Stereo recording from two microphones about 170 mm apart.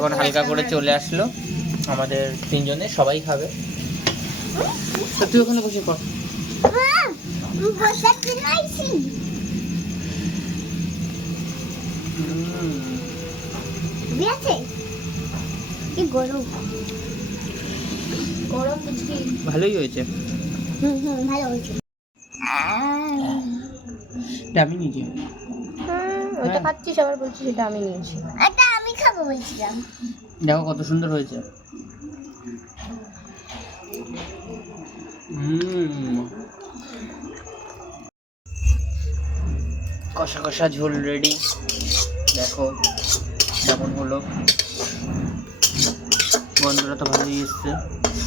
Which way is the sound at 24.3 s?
40° left (ahead or behind).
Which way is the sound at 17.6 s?
35° left (ahead or behind).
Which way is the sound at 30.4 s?
25° left (ahead or behind).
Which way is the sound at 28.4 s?
90° left.